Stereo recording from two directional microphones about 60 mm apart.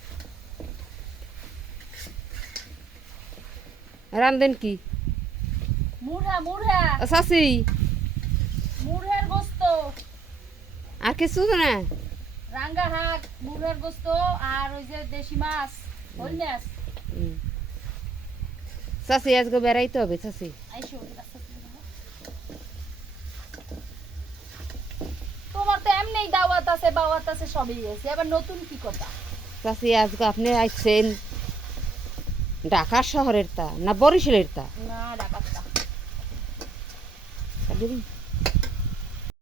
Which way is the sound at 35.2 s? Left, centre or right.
Centre.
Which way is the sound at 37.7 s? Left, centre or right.
Centre.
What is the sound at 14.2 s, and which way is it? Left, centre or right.
Child singing, centre.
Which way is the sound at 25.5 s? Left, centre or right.
Right.